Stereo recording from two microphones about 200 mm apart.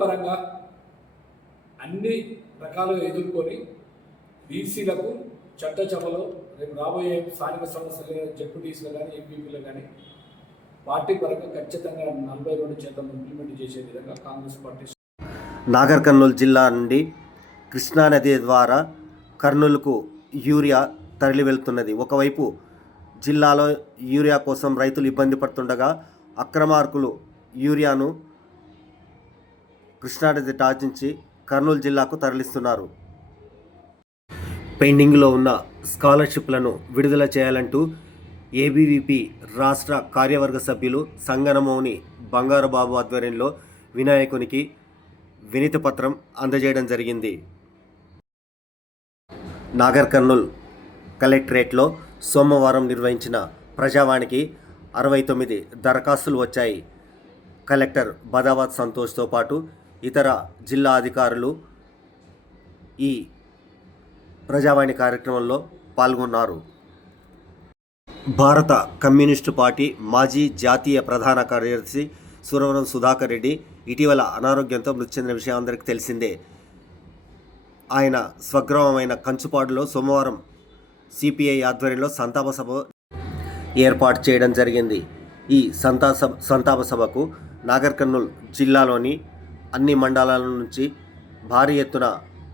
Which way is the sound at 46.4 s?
Centre (ahead or behind).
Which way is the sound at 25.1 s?
Centre (ahead or behind).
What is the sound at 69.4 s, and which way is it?
Speech, centre (ahead or behind).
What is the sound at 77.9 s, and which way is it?
Speech, centre (ahead or behind).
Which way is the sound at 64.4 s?
Centre (ahead or behind).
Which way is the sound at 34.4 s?
5° right (ahead or behind).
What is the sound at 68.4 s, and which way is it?
Speech, 5° left (ahead or behind).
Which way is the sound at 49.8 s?
Centre (ahead or behind).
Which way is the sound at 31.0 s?
Centre (ahead or behind).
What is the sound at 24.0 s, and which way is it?
Speech, 15° right (ahead or behind).